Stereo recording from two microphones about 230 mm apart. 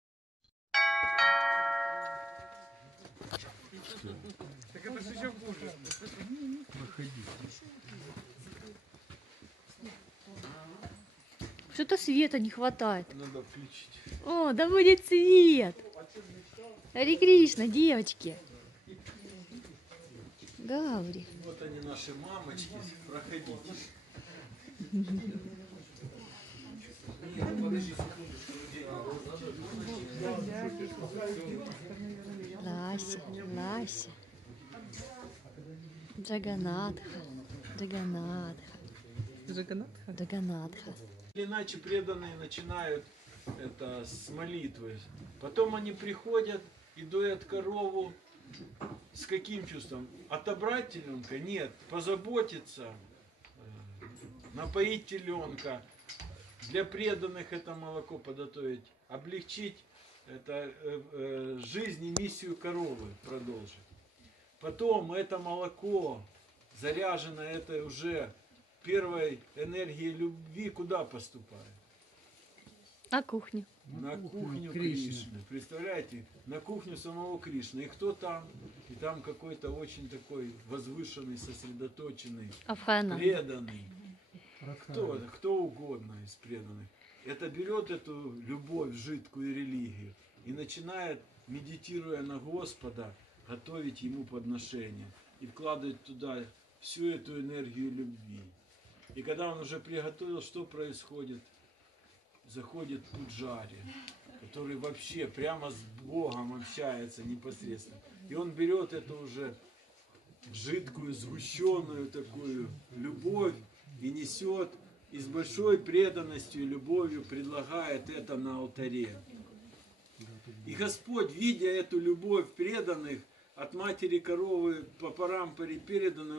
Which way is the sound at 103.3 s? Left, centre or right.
Right.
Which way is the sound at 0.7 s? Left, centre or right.
Centre.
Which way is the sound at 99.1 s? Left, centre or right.
Right.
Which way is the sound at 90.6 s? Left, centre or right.
Centre.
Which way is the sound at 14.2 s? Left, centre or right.
Centre.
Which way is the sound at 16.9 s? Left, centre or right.
Centre.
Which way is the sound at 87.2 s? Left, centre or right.
Centre.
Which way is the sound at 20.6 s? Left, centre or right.
Centre.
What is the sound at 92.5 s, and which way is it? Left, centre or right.
Speech, right.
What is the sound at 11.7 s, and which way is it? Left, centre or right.
Speech, centre.